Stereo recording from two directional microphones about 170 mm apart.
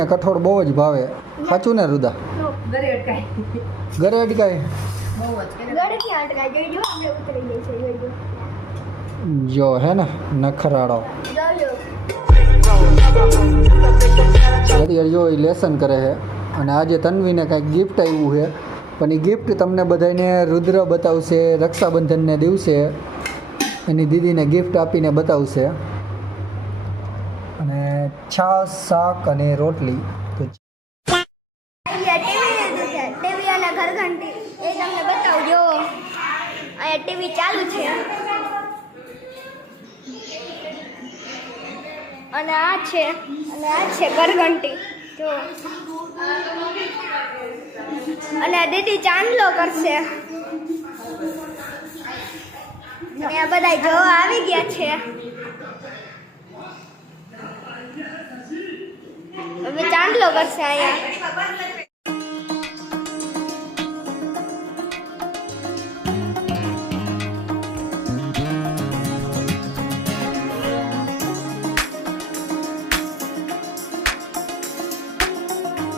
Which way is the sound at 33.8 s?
Centre (ahead or behind).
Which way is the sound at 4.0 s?
25° right (ahead or behind).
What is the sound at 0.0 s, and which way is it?
Speech, 20° right (ahead or behind).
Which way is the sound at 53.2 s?
20° right (ahead or behind).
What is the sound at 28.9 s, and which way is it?
Speech, 20° right (ahead or behind).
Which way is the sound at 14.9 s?
25° right (ahead or behind).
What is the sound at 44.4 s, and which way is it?
A woman's voice, 10° left (ahead or behind).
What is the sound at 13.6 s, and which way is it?
Music, 15° right (ahead or behind).